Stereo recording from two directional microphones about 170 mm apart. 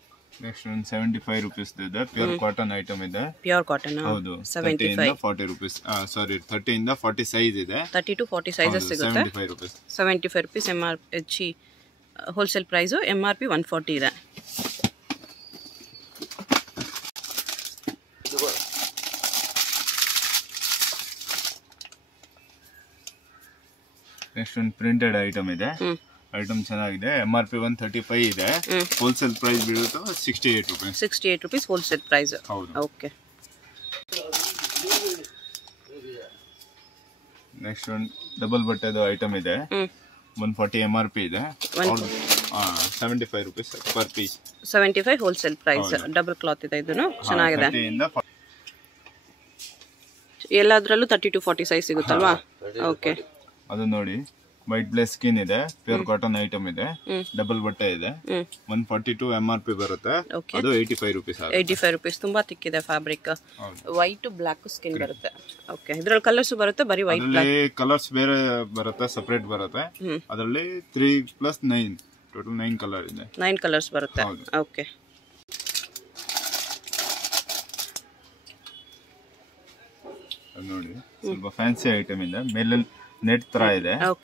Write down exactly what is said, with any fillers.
Next ಒಂದು seventy-five rupees ಇದೆ, pure cotton item ಇದೆ. ಪ್ಯೂರ್ ಕಾಟನ್ ಹೌದು. ಸೆವೆಂಟಿ ಫೈವ್ ಫಾರ್ಟಿ ರೂಪೀಸ್ ಸಾರಿ ಥರ್ಟಿ ಇಂದ ಫಾರ್ಟಿ ಸೈಜ್ ಇದೆ. ಥರ್ಟಿ ಟು ಫಾರ್ಟಿ ಸೈಜಸ್ ಸಿಗುತ್ತೆ. Seventy five rupees seventy five rupees M R H wholesale price. M R P one forty ಇದೆ. Next ಒಂದು printed item ಇದೆ. Item ಚೆನ್ನಾಗಿದೆ. M R P one thirty five ಇದೆ. Wholesale price ಬೀಳುತ್ತೆ sixty eight rupees. Sixty eight rupees wholesale price. ಹೌದು. Okay. Next ಒಂದು double ಬಟ್ಟೆದು item ಇದೆ. One forty M R P ಇದೆ. Seventy five rupees per piece. Seventy five wholesale price. Double cloth ಇದೆ. ಇದನ್ನು ಚೆನ್ನಾಗಿದೆ. ಎಲ್ಲದರಲ್ಲೂ thirty to forty size ಸಿಗುತ್ತಲ್ವಾ? Okay. ಅದು ನೋಡಿ ವೈಟ್ ಬ್ಲೇಸ್ ಸ್ಕಿನ್ ಇದೆ. ಪ್ಯೂರ್ ಕಾಟನ್ ಐಟಮ್ ಇದೆ. ಡಬಲ್ ಬಟ್ಟೆ ಇದೆ. One forty to M R P ಬರುತ್ತೆ. ಅದು eighty five rupees. Eighty five rupees. ತುಂಬಾ ತಿಕ್ಕಿದೆ ಫ್ಯಾಬ್ರಿಕ್. ವೈಟ್ ಬ್ಲಾಕ್ ಸ್ಕಿನ್ ಬರುತ್ತೆ. ಓಕೆ. ಇದ್ರಲ್ಲಿ ಕಲರ್ಸ್ ಬರುತ್ತೆ. ಬರೀ ವೈಟ್ ಬ್ಲಾಕ್ ಕಲರ್ಸ್ ಬೇರೆ ಬರುತ್ತೆ, ಸಪರೇಟ್ ಬರುತ್ತೆ. ಅದರಲ್ಲಿ three plus nine total nine colour ಇದೆ. ನೈನ್ ಕಲರ್ಸ್ ಬರುತ್ತೆ. ಓಕೆ. ನೋಡಿ ಸ್ವಲ್ಪ ಫ್ಯಾನ್ಸಿ ಐಟಮ್ ಇದೆ. ಮೇಲೆ ನೆಟ್ ತರ ಇದೆ.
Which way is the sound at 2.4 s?
35° left (ahead or behind).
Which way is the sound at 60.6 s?
25° left (ahead or behind).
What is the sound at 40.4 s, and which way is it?
Speech, 45° left (ahead or behind).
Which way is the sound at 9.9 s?
5° left (ahead or behind).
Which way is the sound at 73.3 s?
5° left (ahead or behind).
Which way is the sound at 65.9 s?
Centre (ahead or behind).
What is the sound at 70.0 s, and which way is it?
Speech, 5° left (ahead or behind).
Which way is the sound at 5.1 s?
40° left (ahead or behind).